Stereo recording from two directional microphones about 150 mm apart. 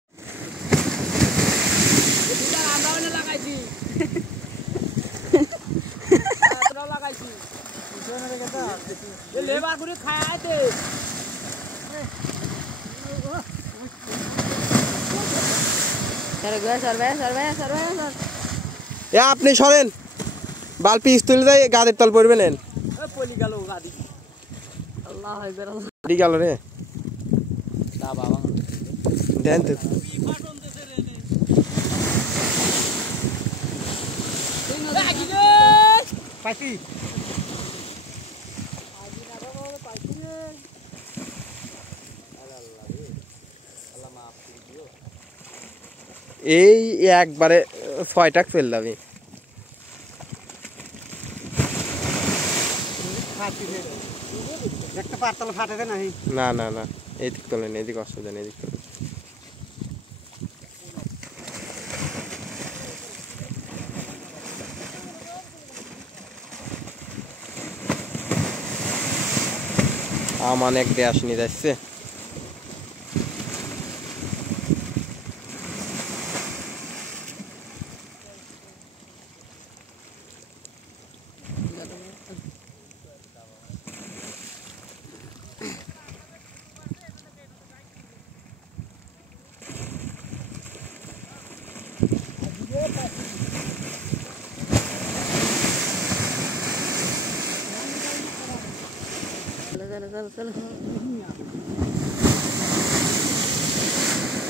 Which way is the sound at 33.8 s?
40° left (ahead or behind).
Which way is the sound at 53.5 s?
40° left (ahead or behind).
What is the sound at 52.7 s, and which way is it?
Waves, 30° left (ahead or behind).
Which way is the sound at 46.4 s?
5° right (ahead or behind).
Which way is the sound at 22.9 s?
20° left (ahead or behind).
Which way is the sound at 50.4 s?
10° left (ahead or behind).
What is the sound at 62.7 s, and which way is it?
Splash, 5° left (ahead or behind).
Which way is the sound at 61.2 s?
5° right (ahead or behind).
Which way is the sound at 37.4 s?
40° left (ahead or behind).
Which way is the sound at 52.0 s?
5° left (ahead or behind).